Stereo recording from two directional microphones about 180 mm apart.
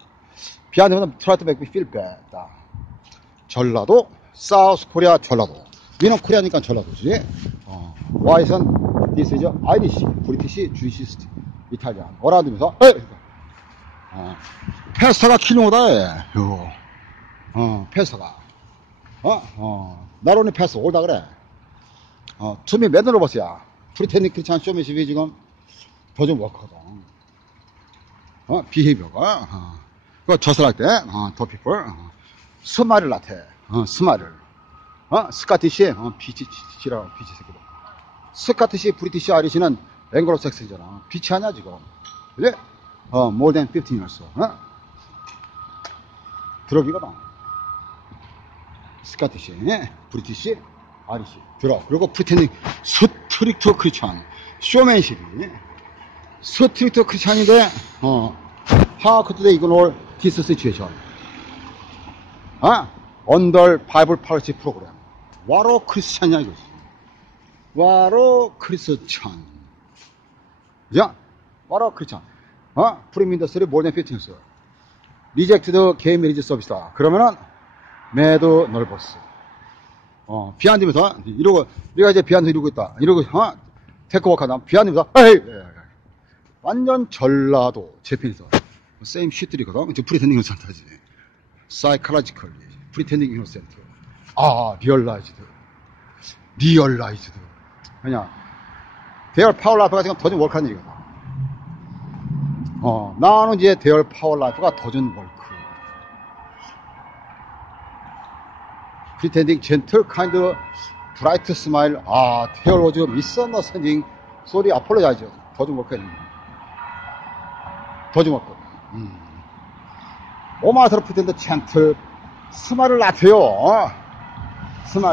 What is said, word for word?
비 안 내면 try to make me feel bad. 전라도, South Korea 전라도. 위는 코리아니까 전라도지. 어. Y선 this is Irish, British, Jewish, Italian. 어라면서 어. 페스타가 키노다. 요. 어, 페스타가. 어, 어. Not only 페스타 올다 그래. 어, 처음에 맨날 로버스야. 프리테닉 크리스찬 쇼맨십이 지금 도전 워커거든. 어, 비헤이비어가. 어. 그 저설할 때, 어, 더 피플. 어. 스마일을 나태. 어, 스마일을. 어, 스카티시, 어, 비치, 치라고, 비치 새끼들. 스카티시, 브리티시, 아이리시는 앵글로 섹스잖아. 비치 하냐, 지금. 그래? 어, more than fifteen years. 어? 드럽이거든. 스카티시, 브리티시, 아이리시. 드럽. 그리고 프리테닝, 스트릭트 크리스찬. 쇼맨십이. 스트릭트 크리스찬인데, 어, how could they ignore this situation? 어? Under Bible Policy Program. 와로 크리스찬이야, 이거지. 와로 크리스찬. 자, 와로 크리스찬. 어? 프리미엄 인더스트리 more than fifteen years. Reject the gay marriage service다. 그러면은, 매드 널버스. 어, 비안되면서, 이러고, 우리가 이제 비안서 이러고 있다. 이러고, 어? 테크워크 하나, 비안되면서, 에이! 완전 전라도, 재팬에서. same shit들이거든. 저 프리텐딩 인노센트지. psychologically, pretending innocent. 아, realized. realized. 그냥, their power life가 지금 더전 월크한 일이거든. 어, 나는 이제 their power life가 더전 월크. pretending gentle, kind of, bright smile. 아, their was misunderstanding. sorry, apologize. 더전 월크 아닙니다. 더전 월크. 음. 오마서로 pretend gentle. 스마일을 놔둬요. 스마일.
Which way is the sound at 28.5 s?
60° right (ahead or behind).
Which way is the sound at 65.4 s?
50° right (ahead or behind).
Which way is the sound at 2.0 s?
15° right (ahead or behind).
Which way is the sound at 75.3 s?
15° right (ahead or behind).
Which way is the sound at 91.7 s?
65° right (ahead or behind).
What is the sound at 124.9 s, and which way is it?
Speech, 15° left (ahead or behind).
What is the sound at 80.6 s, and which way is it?
Speech, 60° right (ahead or behind).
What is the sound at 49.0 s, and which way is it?
Speech, 35° right (ahead or behind).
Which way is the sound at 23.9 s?
30° right (ahead or behind).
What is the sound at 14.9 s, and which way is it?
Speech, 60° right (ahead or behind).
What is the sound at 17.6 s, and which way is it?
Speech, 60° right (ahead or behind).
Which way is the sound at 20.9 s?
45° right (ahead or behind).